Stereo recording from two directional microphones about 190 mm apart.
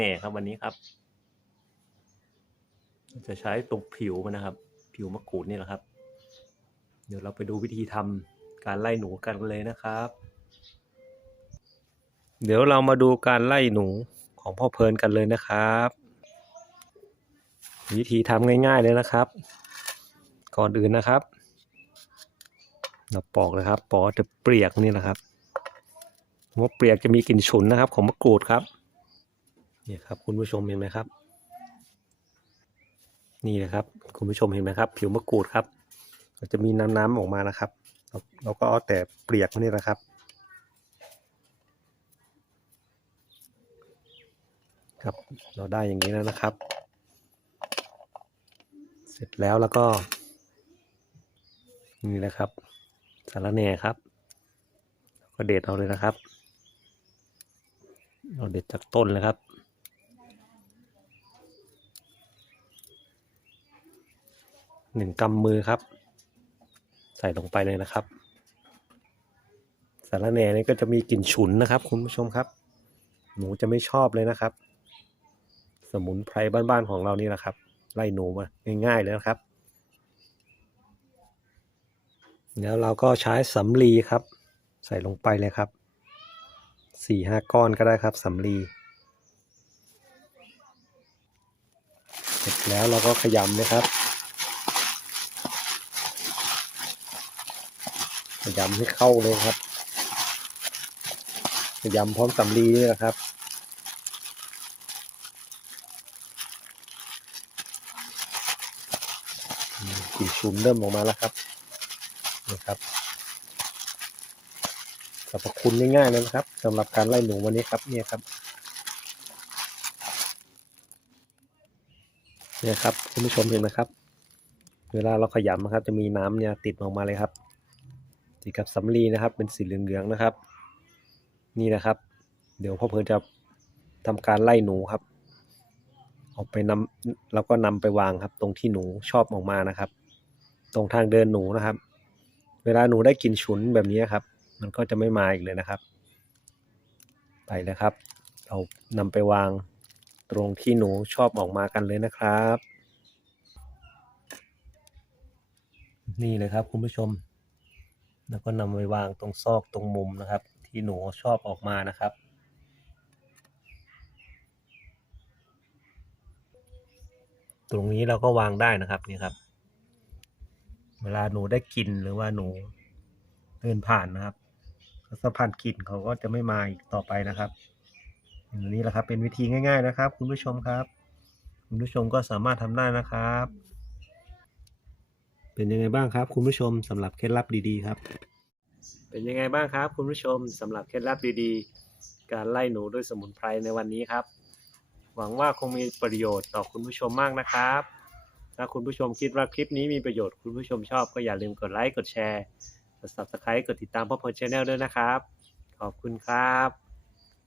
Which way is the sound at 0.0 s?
Centre (ahead or behind).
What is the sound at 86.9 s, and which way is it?
Speech, 10° left (ahead or behind).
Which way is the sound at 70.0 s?
10° right (ahead or behind).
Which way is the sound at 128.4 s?
5° right (ahead or behind).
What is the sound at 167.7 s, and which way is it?
Speech, 5° left (ahead or behind).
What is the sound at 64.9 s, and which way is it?
Speech, centre (ahead or behind).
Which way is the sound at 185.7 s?
5° left (ahead or behind).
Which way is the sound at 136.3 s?
5° right (ahead or behind).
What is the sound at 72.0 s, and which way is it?
Speech, 25° right (ahead or behind).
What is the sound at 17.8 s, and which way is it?
Speech, centre (ahead or behind).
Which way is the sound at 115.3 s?
Centre (ahead or behind).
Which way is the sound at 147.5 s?
10° right (ahead or behind).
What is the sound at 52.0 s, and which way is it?
Speech, 5° left (ahead or behind).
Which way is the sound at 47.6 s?
15° left (ahead or behind).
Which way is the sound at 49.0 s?
10° right (ahead or behind).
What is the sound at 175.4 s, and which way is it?
Speech, 5° left (ahead or behind).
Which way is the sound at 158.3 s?
5° left (ahead or behind).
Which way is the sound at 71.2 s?
45° right (ahead or behind).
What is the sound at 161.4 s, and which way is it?
Speech, 5° left (ahead or behind).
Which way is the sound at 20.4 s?
25° right (ahead or behind).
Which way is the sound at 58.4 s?
25° left (ahead or behind).